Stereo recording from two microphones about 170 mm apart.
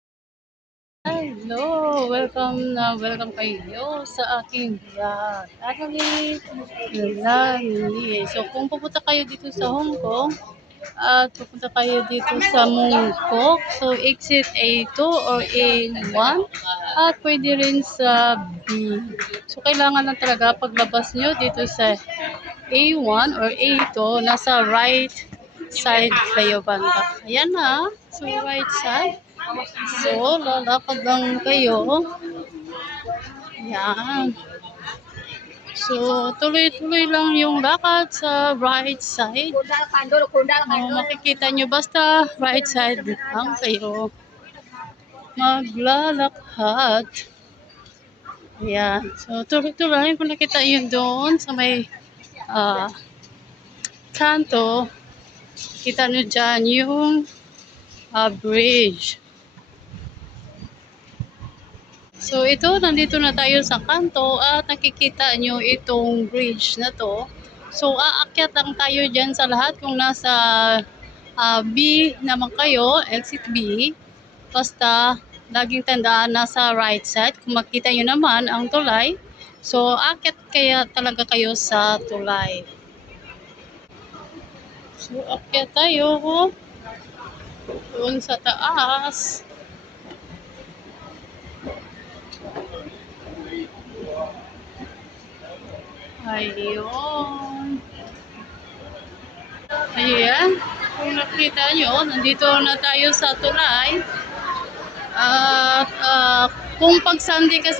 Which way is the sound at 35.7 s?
Centre (ahead or behind).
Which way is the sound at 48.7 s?
10° right (ahead or behind).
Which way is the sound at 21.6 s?
30° right (ahead or behind).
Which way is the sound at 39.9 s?
50° left (ahead or behind).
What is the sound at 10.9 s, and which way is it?
A man's voice, 30° right (ahead or behind).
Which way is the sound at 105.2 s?
5° right (ahead or behind).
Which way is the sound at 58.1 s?
Centre (ahead or behind).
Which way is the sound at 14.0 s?
20° right (ahead or behind).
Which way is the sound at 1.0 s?
25° right (ahead or behind).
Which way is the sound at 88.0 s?
5° right (ahead or behind).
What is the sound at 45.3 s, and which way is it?
Speech, 15° right (ahead or behind).